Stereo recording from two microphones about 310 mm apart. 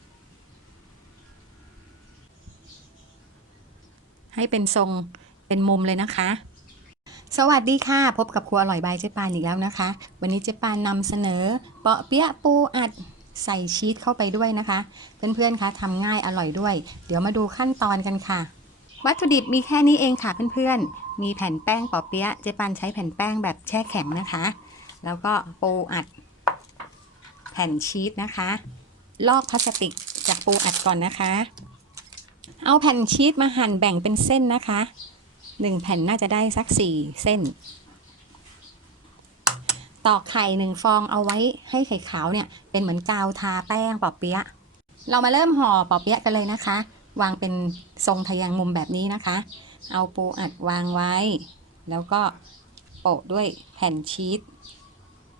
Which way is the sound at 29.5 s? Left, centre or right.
Right.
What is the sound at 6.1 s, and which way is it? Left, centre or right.
Speech, right.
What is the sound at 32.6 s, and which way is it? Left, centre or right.
Speech, centre.